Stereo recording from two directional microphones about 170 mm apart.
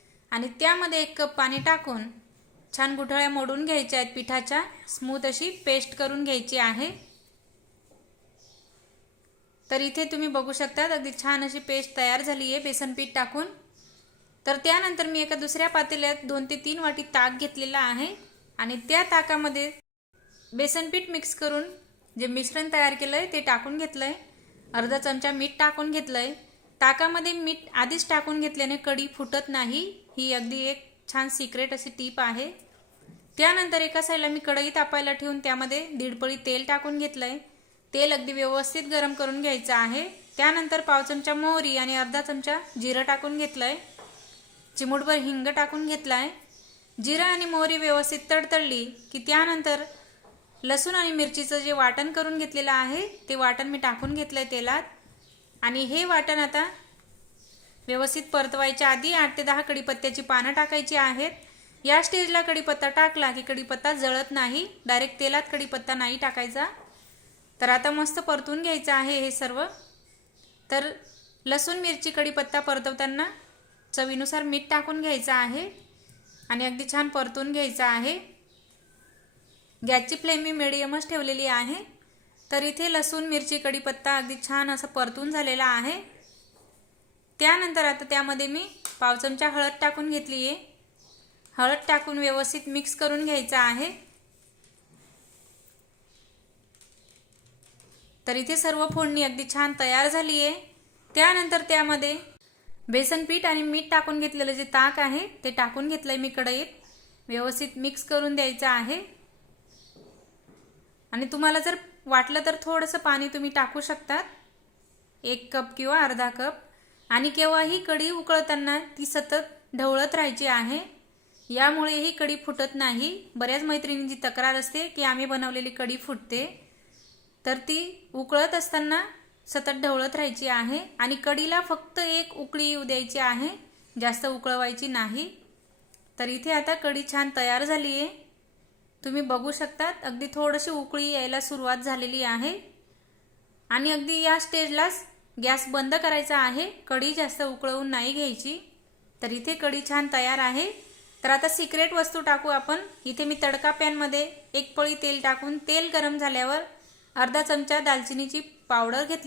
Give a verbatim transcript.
आणि त्यामध्ये एक कप पाणी टाकून छान गुठळ्या मोडून घ्यायच्या आहेत पिठाच्या, स्मूथ अशी पेस्ट करून घ्यायची आहे। तर इथे तुम्ही बघू शकता अगदी छान अशी पेस्ट तयार झाली आहे बेसन पीठ टाकून। तर त्यानंतर मी एका दुसऱ्या पातेल्यात दोन ते तीन वाटी ताक घेतलेला आहे आणि त्या ताकामध्ये बेसन पीठ मिक्स करून जे मिश्रण तयार केलंय ते टाकून घेतलंय। अर्धा चमचा मीठ टाकून घेतलंय। ताकामध्ये मीठ आधीच टाकून घेतल्याने कढी फुटत नाही, ही अगदी एक छान सिक्रेट अशी टीप आहे। त्यानंतर एका साईडला मी कढई तापायला ठेवून त्यामध्ये दीड पळी तेल टाकून घेतलंय। तेल अगदी व्यवस्थित गरम करून घ्यायचं आहे। त्यानंतर पाव चमचा मोहरी आणि अर्धा चमचा जिरं टाकून घेतलंय। चिमूटभर हिंग टाकून घेतलाय। जिरं आणि मोहरी व्यवस्थित तडतडली की त्यानंतर लसूण आणि मिरचीचं जे वाटण करून घेतलेलं आहे ते वाटण मी टाकून घेतलंय तेलात आणि हे वाटण आता व्यवस्थित परतवायच्या आधी आठ ते दहा कढीपत्त्याची पानं टाकायची आहेत। या स्टेजला कढीपत्ता टाकला की कढीपत्ता जळत नाही, डायरेक्ट तेलात कढीपत्ता नाही टाकायचा। तर आता मस्त परतून घ्यायचं आहे हे सर्व। तर लसूण मिरची कढीपत्ता परतवताना चवीनुसार मीठ टाकून घ्यायचं आहे आणि अगदी छान परतून घ्यायचं आहे। गॅसची फ्लेम मी मीडियमच ठेवलेली आहे। तर इथे लसूण मिरची कढीपत्ता अगदी छान असं परतून झालेला आहे। त्यानंतर आता त्यामध्ये मी पाव चमचा हळद टाकून घेतली आहे। हळद टाकून व्यवस्थित मिक्स करून घ्यायचं आहे। तर इथे सर्व फोडणी अगदी छान तयार झाली आहे। त्यानंतर त्यामध्ये बेसन पीठ आणि मीठ टाकून घेतलेलं जे ताक आहे ते टाकून घेतलंय मी कढईत, व्यवस्थित मिक्स करून द्यायचं आहे। आणि तुम्हाला जर वाटलं तर थोडंसं पाणी तुम्ही टाकू शकतात, एक कप किंवा अर्धा कप। आणि केव्हाही कढी उकळताना ती सतत ढवळत राहायची आहे, यामुळे ही कढी फुटत नाही। बऱ्याच मैत्रिणींची तक्रार असते की आम्ही बनवलेली कढी फुटते, तर ती उकळत असताना सतत ढवळत राहायची आहे आणि कढीला फक्त एक उकळी येऊ द्यायची आहे, जास्त उकळवायची नाही। तर इथे आता कढी छान तयार झाली आहे, तुम्ही बघू शकतात अगदी थोडीशी उकळी यायला सुरुवात झालेली आहे आणि अगदी या स्टेजलाच गॅस बंद करायचा आहे, कढी जास्त उकळवून नाही घ्यायची। तर इथे कढी छान तयार आहे। तर आता सिक्रेट वस्तू टाकू आपण। इथे मी तडका पॅनमध्ये एक पळी तेल टाकून तेल गरम झाल्यावर अर्धा चमचा दालचिनीची पावडर घेतली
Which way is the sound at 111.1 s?
15° left (ahead or behind).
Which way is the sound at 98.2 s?
20° left (ahead or behind).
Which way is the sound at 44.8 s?
15° left (ahead or behind).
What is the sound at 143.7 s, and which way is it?
A woman's voice, 15° left (ahead or behind).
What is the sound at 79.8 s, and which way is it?
A woman's voice, 20° left (ahead or behind).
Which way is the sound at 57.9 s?
25° left (ahead or behind).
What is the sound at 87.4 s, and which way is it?
A woman's voice, 15° left (ahead or behind).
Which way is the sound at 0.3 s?
20° left (ahead or behind).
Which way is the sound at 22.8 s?
15° left (ahead or behind).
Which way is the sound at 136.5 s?
15° left (ahead or behind).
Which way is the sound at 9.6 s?
20° left (ahead or behind).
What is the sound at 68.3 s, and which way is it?
Speech, 20° left (ahead or behind).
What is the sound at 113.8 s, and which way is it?
A woman's voice, 15° left (ahead or behind).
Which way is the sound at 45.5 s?
20° left (ahead or behind).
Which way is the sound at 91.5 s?
20° left (ahead or behind).